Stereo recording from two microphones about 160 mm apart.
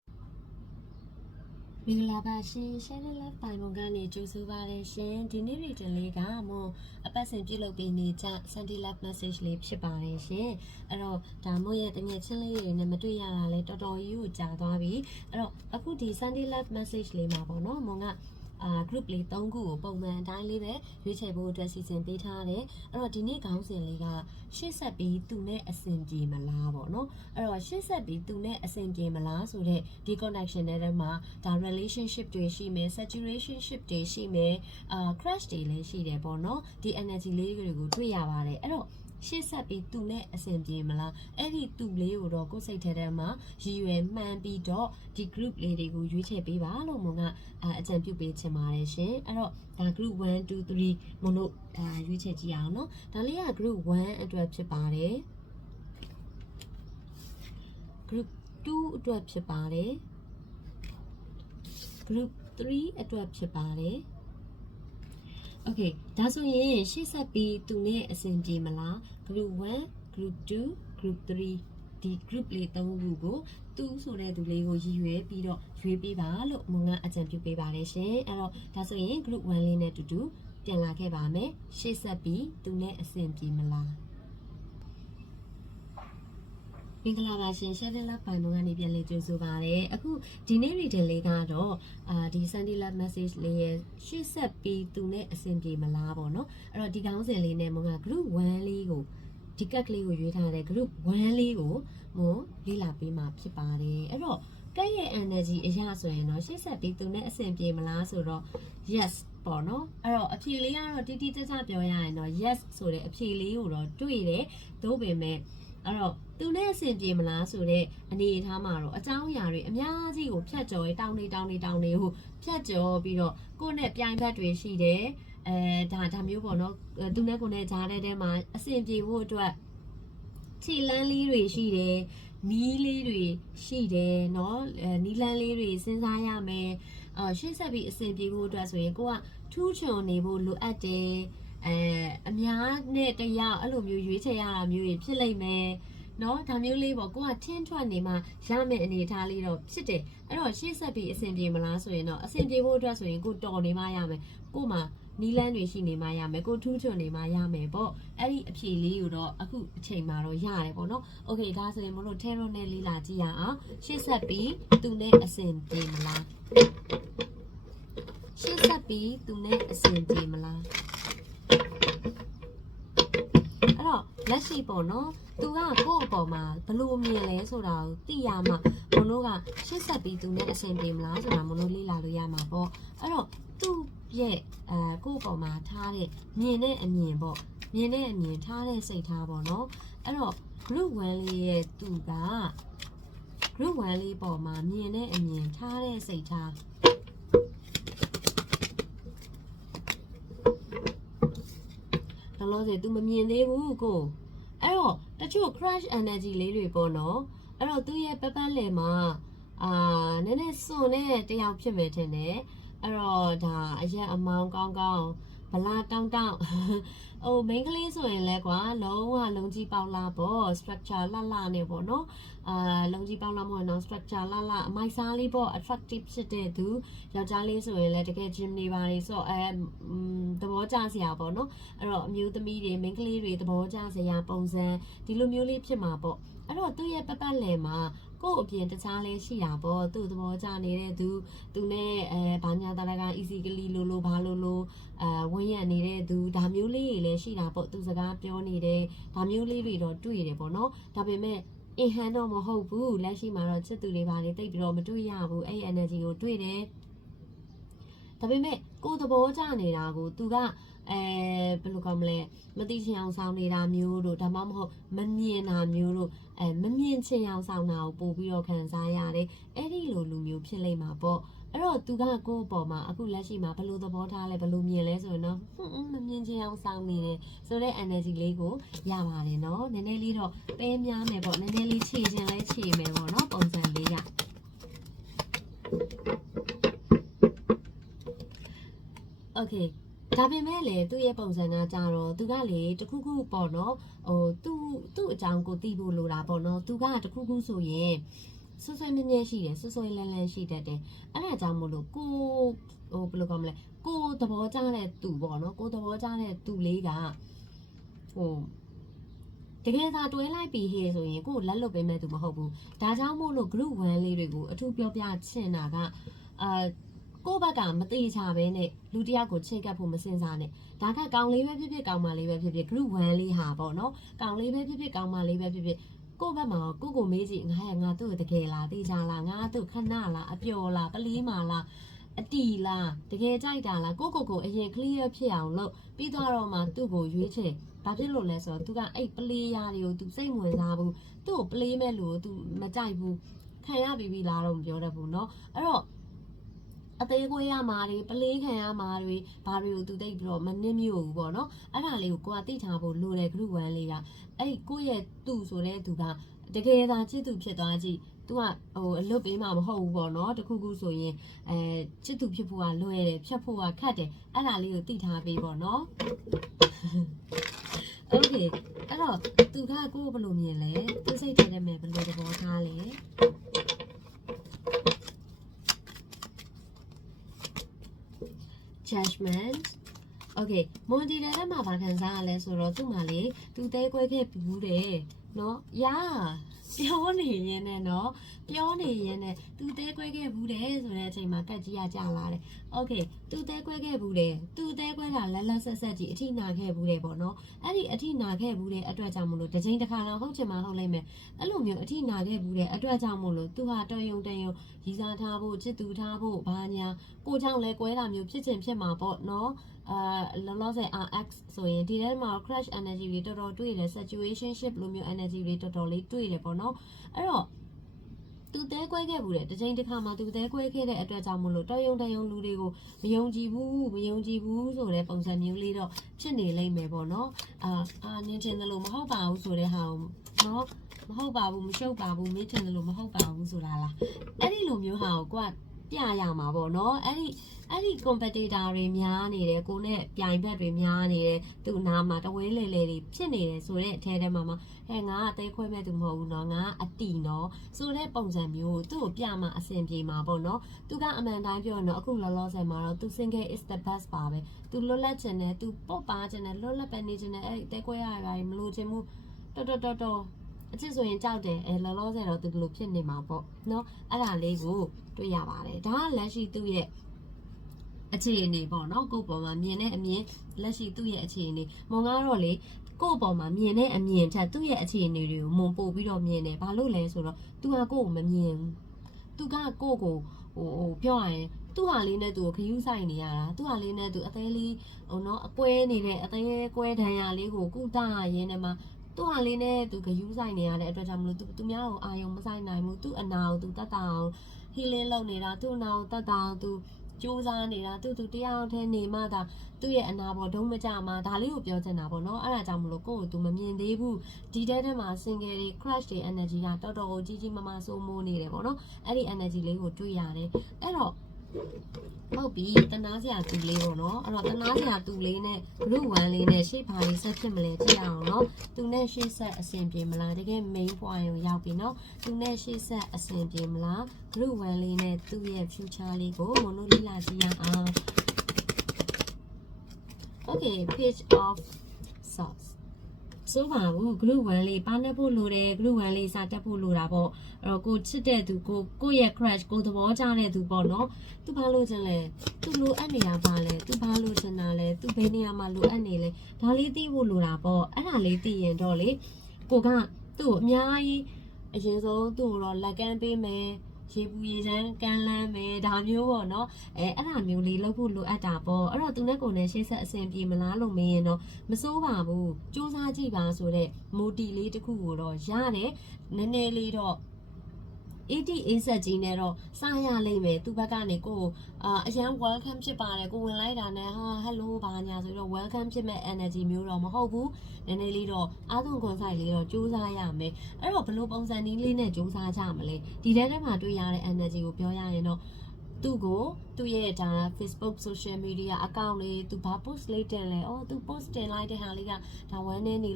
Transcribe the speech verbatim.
မင်္ဂလာပါရှင် Channel Live တိုင်မွန်ကနေကြိုဆိုပါရရှင်ဒီနေ့ရီတင်လေးကမွန်အပတ်စဉ်ပြုလုပ်ပေးနေကြ Sunday Live Message လေးဖြစ်ပါတယ်ရှင်အဲ့တော့ဒါမွန်ရဲ့တငယ်ချင်းလေးတွေနဲ့မတွေ့ရတာလဲတော်တော်ကြီးကိုကြာသွားပြီအဲ့တော့အခုဒီ Sunday Live Message လေးမှာပေါ့နော်မွန်ကအာ group လေး၃ခုကိုပုံမှန်အတိုင်းလေးပဲရွေးချယ်ဖို့အတွက်စီစဉ်ပေးထားတယ်အဲ့တော့ဒီနေ့ခေါင်းစဉ်လေးကရှေ့ဆက်ပြီးသူနဲ့အဆင်ပြေမလားပေါ့နော်အဲ့တော့ရှေ့ဆက်ပြီးသူနဲ့အဆင်ပြေမလားဆိုတဲ့ဒီ connection တွေမှာဒါ relationship တွေရှိမယ် situationship တွေရှိမယ်အာ crush တွေလည်းရှိတယ်ပေါ့နော်ဒီ energy လေးတွေကိုတွေ့ရပါတယ်အဲ့တော့ရှေ့ဆက်ပြီးသူနဲ့အဆင်ပြေမလားအဲ့ဒီသူလေးကိုတော့ကိုယ်စိတ်ထဲထဲမှာရည်ရွယ်မှန်းပြီးတော့ဒီ group လေးတွေကိုရွေးချယ်ပေးပါလို့မွန်ကအကြံပြုပေးချင်ပါတယ်ရှင်အဲ့တော့ဒါ group one two three မွန်တို့ဒါရွေးချယ်ကြည့်အောင်နော်ဒါလေးက group one အတွက်ဖြစ်ပါတယ် group two အတွက်ဖြစ်ပါတယ် group three အတွက်ဖြစ်ပါတယ်Okay ဒါဆိုရင်ရှေ့ဆက်ပြီးသူနဲ့အဆင်ပြေမလား group one group two group three ဒီ group လေး၃ခုကိုသူဆိုတဲ့သူလေးကိုရည်ရွယ်ပြီးတော့ရွေးပေးပါလို့မွန်ကအကြံပြုပေးပါတယ်ရှင်အဲ့တော့ဒါဆိုရင် group one လေးနဲ့တူတူပြန်လာခဲ့ပါမယ်ရှေ့ဆက်ပြီးသူနဲ့အဆင်ပြေမလားမင်္ဂလာပါရှင် Channel Live ပိုင်မွန်ကနေပြန်လည်ကြိုဆိုပါရစေအခုဒီနေ့ reading လေးကတော့အာဒီ Sunday Live Message လေးရဲ့ရှေ့ဆက်ပြီးသူနဲ့အဆင်ပြေမလားပေါ့နော်အဲ့တော့ဒီကောင်းစဉ်လေးနဲ့မွန်က group one လေးကိုဒီကတ်လေးကိုရွေးထားတဲ့ group one လေးကိုမွန်လေ့လာပေးမှာဖြစ်ပါတယ်အဲ့တော့ကဲ့ရဲ့ energy အရာဆိုရင်တော့ရှေ့ဆက်ပြီးသူနဲ့အဆင်ပြေမလားဆိုတော့ yes ပေါ့နော်အဲ့တော့အဖြေလေးကတော့တိတိကျကျပြောရရင်တော့ yes ဆိုတဲ့အဖြေလေးကိုတော့တွေ့တယ်သို့ပေမဲ့အဲ့တော့သူနဲ့အဆင်ပြေမလားဆိုတဲ့အနေအထားမှာတော့အကြောင်းအရာတွေအများကြီးကိုဖြတ်ကျော်တောင်းနေတောင်းနေတောင်းနေကိုဖြတ်ကျော်ပြီးတော့ကိုယ့်နဲ့ပြိုင်ဘက်တွေရှိတယ်အဲဒါဒါမျိုးပေါ့နော်သူနဲ့ကိုယ်နဲ့ကြားတဲ့တဲမှာအဆင်ပြေဖို့အတွက်ခြေလမ်းလေးတွေရှိတယ်နီးလေးတွေရှိတယ်เนาะအဲနီးလန်းလေးတွေစဉ်းစားရမယ်အော်ရှေ့ဆက်ပြီးအဆင်ပြေဖို့အတွက်ဆိုရင်ကိုကထူးချွန်နေဖို့လိုအပ်တယ်အဲအများနဲ့တရားအဲ့လိုမျိုးရွေးချယ်ရတာမျိုးဖြစ်လိမ့်မယ်เนาะဒါမျိုးလေးပေါ့ကိုကထင်းထွက်နေမှရမယ့်အနေအထားလေးတော့ဖြစ်တယ်အဲ့တော့ရှေ့ဆက်ပြီးအဆင်ပြေမလားဆိုရင်တော့အဆင်ပြေဖို့အတွက်ဆိုရင်ကိုတော်နေမှရမယ်ကိုမှနီးလန်းတွေရှိနေမှရမယ်ကိုထူးချွန်နေမှရမယ်ပေါ့အဲ့ဒီအဖြေလေးကိုတော့အခုအချိန်မှာတော့ရတယ်ပေါ့နော်โอเคဒါဆိုရင်မလို့ tarot နဲ့လေးလာကြည့်ရအောင်ရှေ့ဆက်ပြီးသူနဲ့အဆင်ပြေမလား ရှေ့ဆက်ပြီးသူနဲ့အဆင်ပြေမလားအဲ့တော့လက်ရှိပေါ့နော်သူကကိုယ့်အပေါ်မှာဘလို့မြင်လဲဆိုတာကိုသိရမှမနိုးကရှေ့ဆက်ပြီးသူနဲ့အဆင်ပြေမလားဆိုတာမနိုးလေးလာလို့ရမှာပေါ့အဲ့တော့သူ့ရဲ့အဲကိုယ့်အပေါ်မှာထားတဲ့မြင်တဲ့အမြင်ပေါ့မြင်တဲ့အမြင်ထားတဲ့စိတ်ထားပေါ့နော်အဲ့တော့ group one လေးရဲ့သူက group one လေးပေါ်မှာမြင်တဲ့အမြင်ထားတဲ့စိတ်ထားလောစေသူမမြင်သေးဘူးကိုအဲ့တော့တချို့ crush energy လေးတွေပေါ့နော်အဲ့တော့သူ့ရဲ့ပပန်းလယ်မှာအာနည်းနည်းစွန်တဲ့တယောက်ဖြစ်မယ်ထင်တယ်အဲ့တော့ဒါအရက်အမောင်းကောင်းကောင်းဗလာတောင်းတောင်းဟို main ကလေးဆိုရင်လဲကွာလုံးဝလုံးကြီးပေါက်လာပေါ့ structure လှလှနေပေါ့နော်အာလုံးကြီးပေါက်လာမဟုတ်တော့ structure လှလှအမိုက်စားလေးပေါ့ attractive ဖြစ်တဲ့သူယောက်ျားလေးဆိုရင်လဲတကယ် gym နေပါလေဆိုတော့အဲသဘောကျစရာပေါ့နော်အဲ့တော့အမျိုးသမီးတွေ main ကလေးတွေသဘောကျစရာပုံစံဒီလိုမျိုးလေးဖြစ်မှာပေါ့အဲ့တော့သူ့ရဲ့ပတ်ပတ်လည်မှာကို့အပြင်တခြားလဲရှိတာပေါ့သူ့သဘောကျနေတဲ့သူသူနဲ့အဲဘာညာတရက easy ကလေးလိုလိုဘာလိုလိုအဲဝင်းရနေတဲ့သူဒါမျိုးလေးတွေလည်းရှိတာပေါ့သူစကားပြောနေတယ်ဒါမျိုးလေးတွေတော့တွေ့တယ်ပေါ့နော်ဒါပေမဲ့အင်ဟန်တော့မဟုတ်ဘူးလက်ရှိမှာတော့ချစ်သူတွေပါလေတိတ်ပြီးတော့မတွေ့ရဘူးအဲ့ energy ကိုတွေ့တယ်ဒါပေမဲ့ကိုယ်သဘောကျနေတာကိုသူကအဲဘယ်လိုကောင်းမလဲမသိချင်အောင်ဆောင်နေတာမျိုးတို့ဒါမှမဟုတ်မမြင်တာမျိုးတို့အဲမမြင်ချင်အောင်ဆောင်တာကိုပို့ပြီးတော့ခံစားရတယ်အဲ့ဒီလိုလူမျိုးဖြစ်လိမ့်မှာပေါ့အဲ့တော့သူကကိုယ့်အပေါ်မှာအခုလက်ရှိမှာဘယ်လိုသဘောထားလဲဘယ်လိုမြင်လဲဆိုရင်တော့မမြင်ချင်အောင်ဆောင်နေတယ်ဆိုတဲ့ energy လေးကိုရပါတယ်နော်နည်းနည်းလေးတော့ပဲများမယ်ပေါ့နည်းနည်းလေးခြေချင်လဲခြေမယ်ပေါ့နော်ပုံစံလေးကโอเคဒါပေမဲ့လေသူ့ရဲ့ပုံစံကကြတော့သူကလေတခုခုပေါ့နော်ဟိုသူ့သူ့အကြောင်းကိုသိဖို့လိုတာပေါ့နော်သူကတခုခုဆိုရင်ဆွဆွဲမြဲမြဲရှိတယ်ဆွဆွဲလန်းလန်းရှိတတ်တယ်အဲ့ဒါကြောင့်မို့လို့ကိုဟိုဘယ်လိုကောင်းမလဲကိုသဘောကျတဲ့သူပေါ့နော်ကိုသဘောကျတဲ့သူလေးက ဟိုတကယ်သာတွဲလိုက်ပြီးဟေဆိုရင်ကိုလက်လွတ်ပေးမဲ့သူမဟုတ်ဘူးဒါကြောင့်မို့လို့ group one လေးတွေကိုအထူးပြောပြချင်တာကအာကိုယ့်ဘက်ကမတိချပဲနဲ့လူတယောက်ကိုချိတ်ကပ်ဖို့မစင်စားနဲ့ဒါကကောင်လေးပဲဖြစ်ဖြစ်ကောင်မလေးပဲဖြစ်ဖြစ် group one လေးဟာပေါ့နော်ကောင်လေးပဲဖြစ်ဖြစ်ကောင်မလေးပဲဖြစ်ဖြစ်ကိုယ့်ဘက်မှာကိုကိုမေးကြည့်ငါရငါသူ့တကယ်လားတိချလားငါသူ့ခဏလားအပျော်လားပလီးမာလားအတီလားတကယ်ကြိုက်တာလားကိုကိုကိုအရင် clear ဖြစ်အောင်လုပ်ပြီးတော့မှသူ့ကိုရွေးချယ်ဘာဖြစ်လို့လဲဆိုတော့ तू ကအဲ့ပလေးရာတွေကို तू စိတ်ဝင်စားဘူးသူ့ကိုပလေးမဲ့လို့ तू မကြိုက်ဘူးခံရပြီးပြီလားတော့မပြောတတ်ဘူးเนาะအဲ့တော့အသေးခွေးရမှာတွေပလေးခံရမှာတွေဘာတွေကို तू သိပြီးတော့မနစ်မြို့ဘူးပေါ့เนาะအဲ့ဒါလေးကိုကိုကသိထားဖို့လိုတယ် group one လေးကအဲ့ကိုရဲ့သူ့ဆိုတဲ့သူကတကယ်သာချစ်သူဖြစ်သွားကြည့်तू ကဟိုအလွတ်ပေးမှာမဟုတ်ဘူးပေါ့เนาะတခုခုဆိုရင်အဲချစ်သူဖြစ်ဖို့ကလွယ်တယ်ဖြတ်ဖို့ကခက်တယ်အဲ့ဒါလေးကိုသိထားပေးပေါ့เนาะโอเคအဲ့တော့သူကကိုဘယ်လိုမြင်လဲသူစိတ်ထဲထဲမှာဘယ်လိုသဘောထားလဲjudgment okay မွန်ဒီထဲမှာဘာခံစားရလဲဆိုတော့သူ့မှာလေသူတဲခွဲခဲ့ဘူးတယ်เนาะရာပြောနေရင်နဲ့เนาะပြောနေရင်နဲ့သူတဲခွဲခဲ့ဘူးတယ်ဆိုတဲ့အချိန်မှာကတ်ကြီးရကြလာတယ်โอเคသူတဲခွဲခဲ့ဘူးတယ်သူတဲခွဲတာလက်လက်ဆက်ဆက်ကြီးအထိနာခဲ့ဘူးတယ်ပေါ့เนาะအဲ့ဒီအထိနာခဲ့ဘူးတဲ့အတွက်ကြောင့်မလို့တစ်ချိန်တစ်ခါတော့ဟုတ်ချင်မှဟုတ်လိမ့်မယ်အဲ့လိုမျိုးအထိနာခဲ့ဘူးတဲ့အတွက်ကြောင့်မလို့သူဟာတော်ယုံတန်ယုံရည်စားထားဖို့ချစ်သူထားဖို့ဘာညာကိုကြောင့်လဲကွဲတာမျိုးဖြစ်ချင်ဖြစ်မှာပေါ့เนาะအာလောလောဆယ် R X ဆိုရင်ဒီထဲမှာ crush energy တွေတော်တော်တွေ့တယ် situationship လိုမျိုး energy တွေတော်တော်လေးတွေ့တယ်ပေါ့နော်အဲ့တော့သူတဲကွဲခဲ့ဘူးတဲ့တစ်ချိန်တစ်ခါမှသူတဲကွဲခဲ့တဲ့အတွက်ကြောင့်မလို့တော်ယုံတယုံလူတွေကိုမယုံကြည်ဘူးမယုံကြည်ဘူးဆိုတဲ့ပုံစံမျိုးလေးတော့ဖြစ်နေလိမ့်မယ်ပေါ့နော်အာအာနင်းတင်တယ်လို့မဟုတ်ပါဘူးဆိုတဲ့ဟာကိုနော်မဟုတ်ပါဘူးမရှုပ်ပါဘူးမင်းတင်တယ်လို့မဟုတ်ပါဘူးဆိုတာလားအဲ့ဒီလိုမျိုးဟာကိုကွာပြရမှာပေါ့နော်အဲ့ဒီအဲ့ဒီ competitor တွေများနေတယ်ကိုနဲ့ပြိုင်ဘက်တွေများနေတယ်သူ့နားမှာတဝဲလေလေတွေဖြစ်နေတယ်ဆိုတဲ့အထဲထဲမှာမှာဟဲ့ငါအသေးခွဲမဲ့သူမဟုတ်ဘူးနော်ငါအတီနော်ဆိုတဲ့ပုံစံမျိုးသူ့ကိုပြမှာအဆင်ပြေမှာပေါ့နော်သူကအမှန်တိုင်းပြောတော့အခုလောလောဆယ်မှာတော့သူ single is the best ပါပဲသူလွတ်လပ်ချင်တယ်သူပေါ့ပါချင်တယ်လွတ်လပ်ပဲနေချင်တယ်အဲ့အသေးခွဲရတာမလို့ချင်ဘူးတော်တော်တော်တော်အချစ်ဆိုရင်ကြောက်တယ်အဲလောလောဆယ်တော့သူလိုဖြစ်နေမှာပေါ့နော်အဲ့ဒါလေးကိုတွေ့ရပါတယ်ဒါကလက်ရှိသူ့ရဲ့အခြေအနေပေါ့နော်ကိုယ့်ပေါ်မှာမြင်တဲ့အမြင်လက်ရှိသူ့ရဲ့အခြေအနေမွန်ကတော့လေကိုယ့်ပေါ်မှာမြင်တဲ့အမြင်ထက်သူ့ရဲ့အခြေအနေတွေကိုမွန်ပို့ပြီးတော့မြင်တယ်ဘာလို့လဲဆိုတော့သူကကိုယ့်ကိုမမြင်ဘူးသူကကိုယ့်ကိုဟိုဟိုပြောရရင်သူ့ဟာလေးနဲ့သူကိုခရူးဆိုင်နေရတာသူ့ဟာလေးနဲ့သူအသေးလေးဟိုနော်အကွဲနေတဲ့အသေးကွဲဒဏ်ရာလေးကိုကုသရင်းနဲ့မှသူ့ဟာလေးနဲ့သူခရူးဆိုင်နေရတဲ့အတွက်ကြောင့်မလို့သူသူများကိုအာယုံမဆိုင်နိုင်ဘူးသူ့အနာကိုသူတတ်တာအောင်ဟီလင်းလုပ်နေတာသူ့အနာကိုတတ်တာအောင်သူကြိုးစားနေတာသူ့သူတရားထဲနေမှသာသူ့ရဲ့အနာပေါ်ဒုံမကြမှာဒါလေးကိုပြောချင်တာပေါ့နော်အဲ့ဒါကြောင့်မလို့ကိုယ့်ကိုသူမမြင်သေးဘူးဒီတဲထဲမှာ single တွေ crush တွေ energy ကတော်တော်ကြီးကြီးမားမားစိုးမိုးနေတယ်ပေါ့နော်အဲ့ဒီ energy လေးကိုတွေ့ရတယ်အဲ့တော့ဟုတ်ပြီတနာစရာသူလေးပေါ့နော်အဲ့တော့တနာစရာသူလေးနဲ့ group one လေးနဲ့ရှေ့ဘာလေးဆက်ဖြစ်မလဲကြည့်အောင်နော်သူနဲ့ရှေ့ဆက်အဆင်ပြေမလားတကယ် main point ကိုရောက်ပြီနော်သူနဲ့ရှေ့ဆက်အဆင်ပြေမလား group one လေးနဲ့သူ့ရဲ့ future လေးကိုမနိုလေးလာကြည့်ရအောင် okay page of swordsဆိုပါဘူး group one လေးပါနေဖို့လိုတယ် group one လေးစတက်ဖို့လိုတာပေါ့အဲ့တော့ကိုချစ်တဲ့သူကိုကိုရဲ့ crush ကိုသဘောကျတဲ့သူပေါ့နော်သူဘာလို့ချင်လဲသူလိုအပ်နေတာပါလဲသူဘာလို့ချင်တာလဲသူဘယ်နေရာမှာလိုအပ်နေလဲဒါလေးသိဖို့လိုတာပေါ့အဲ့ဒါလေးသိရင်တော့လေကိုကသူ့ကိုအများကြီးအရင်ဆုံးသူ့ကိုတော့လက်ကမ်းပေးမယ်ရေပူရေချမ်းကမ်းလန်းမယ်ဒါမျိုးပေါ့နော်အဲအဲ့ဒါမျိုးလေးလုပ်ဖို့လိုအပ်တာပေါ့အဲ့တော့သူနဲ့ကိုယ်နဲ့ရှေ့ဆက်အဆင်ပြေမလားလို့မေးရင်တော့မစိုးပါဘူးစူးစမ်းကြည့်ပါဆိုတော့ motive လေးတစ်ခုကိုတော့ရတယ်နည်းနည်းလေးတော့eighty A set ကြီးနဲ့တော့စားရလိမ့်မယ်သူဘက်ကနေကိုအာအရန် welcome ဖြစ်ပါတယ်ကိုဝင်လိုက်တာနဲ့ဟာ hello ဘာညာဆိုတော့ welcome ဖြစ်မဲ့ energy မျိုးတော့မဟုတ်ဘူးနည်းနည်းလေးတော့အားသွန်ခွန်ဆိုင်လေးတော့စူးစမ်းရမယ်အဲ့တော့ဘယ်လိုပုံစံနည်းလေးနဲ့စူးစမ်းကြမလဲဒီထဲထဲမှာတွေ့ရတဲ့ energy ကိုပြောရရင်တော့သူ့ကိုသူ့ရဲ့ဒါ Facebook social media account လေးသူဘာ post လေးတင်လဲအော်သူ post တင်လိုက်တဲ့ဟာလေးကဒါဝမ်းနေ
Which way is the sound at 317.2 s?
30° left (ahead or behind).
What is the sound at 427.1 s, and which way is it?
A woman's voice, 40° left (ahead or behind).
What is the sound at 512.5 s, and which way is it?
A woman's voice, 30° left (ahead or behind).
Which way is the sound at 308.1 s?
40° left (ahead or behind).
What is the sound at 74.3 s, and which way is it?
A woman's voice, 35° left (ahead or behind).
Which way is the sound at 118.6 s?
35° left (ahead or behind).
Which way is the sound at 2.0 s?
40° left (ahead or behind).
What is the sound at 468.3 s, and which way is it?
A woman's voice, 30° left (ahead or behind).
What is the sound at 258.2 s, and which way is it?
Speech, 35° left (ahead or behind).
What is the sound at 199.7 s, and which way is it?
Scissors, 25° right (ahead or behind).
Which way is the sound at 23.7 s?
35° left (ahead or behind).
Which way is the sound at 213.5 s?
35° left (ahead or behind).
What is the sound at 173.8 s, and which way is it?
A child's voice, 30° left (ahead or behind).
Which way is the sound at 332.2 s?
35° left (ahead or behind).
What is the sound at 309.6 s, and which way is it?
A woman's voice, 30° left (ahead or behind).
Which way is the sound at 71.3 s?
40° left (ahead or behind).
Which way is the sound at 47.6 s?
35° left (ahead or behind).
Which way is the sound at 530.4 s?
30° left (ahead or behind).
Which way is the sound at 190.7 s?
30° left (ahead or behind).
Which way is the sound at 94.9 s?
40° left (ahead or behind).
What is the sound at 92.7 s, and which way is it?
A woman's voice, 35° left (ahead or behind).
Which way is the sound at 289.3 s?
30° left (ahead or behind).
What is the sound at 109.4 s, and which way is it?
A woman's voice, 35° left (ahead or behind).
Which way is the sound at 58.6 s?
30° left (ahead or behind).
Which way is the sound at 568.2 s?
35° left (ahead or behind).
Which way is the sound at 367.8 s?
25° left (ahead or behind).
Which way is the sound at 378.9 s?
30° left (ahead or behind).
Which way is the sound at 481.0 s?
30° left (ahead or behind).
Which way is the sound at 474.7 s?
30° left (ahead or behind).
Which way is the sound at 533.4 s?
35° left (ahead or behind).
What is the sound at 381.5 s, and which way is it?
A woman's voice, 35° left (ahead or behind).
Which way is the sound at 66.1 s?
40° left (ahead or behind).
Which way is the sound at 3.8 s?
40° left (ahead or behind).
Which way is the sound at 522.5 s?
35° left (ahead or behind).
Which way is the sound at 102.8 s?
35° left (ahead or behind).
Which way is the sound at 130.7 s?
35° left (ahead or behind).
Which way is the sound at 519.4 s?
40° left (ahead or behind).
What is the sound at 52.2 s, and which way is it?
Speech, 40° left (ahead or behind).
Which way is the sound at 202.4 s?
35° left (ahead or behind).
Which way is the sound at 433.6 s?
30° left (ahead or behind).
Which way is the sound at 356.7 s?
30° left (ahead or behind).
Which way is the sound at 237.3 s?
30° left (ahead or behind).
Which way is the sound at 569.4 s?
35° left (ahead or behind).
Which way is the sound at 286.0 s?
5° right (ahead or behind).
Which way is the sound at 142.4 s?
35° left (ahead or behind).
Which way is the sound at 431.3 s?
30° left (ahead or behind).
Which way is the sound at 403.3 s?
35° left (ahead or behind).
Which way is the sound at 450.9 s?
30° left (ahead or behind).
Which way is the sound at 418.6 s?
30° left (ahead or behind).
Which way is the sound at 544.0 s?
35° left (ahead or behind).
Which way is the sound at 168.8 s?
20° left (ahead or behind).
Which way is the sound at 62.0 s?
40° left (ahead or behind).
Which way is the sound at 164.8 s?
35° left (ahead or behind).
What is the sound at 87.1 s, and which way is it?
A woman's voice, 40° left (ahead or behind).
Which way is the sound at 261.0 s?
35° left (ahead or behind).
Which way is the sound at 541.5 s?
40° left (ahead or behind).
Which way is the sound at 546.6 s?
35° left (ahead or behind).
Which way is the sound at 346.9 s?
30° left (ahead or behind).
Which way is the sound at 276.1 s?
25° left (ahead or behind).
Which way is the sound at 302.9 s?
35° left (ahead or behind).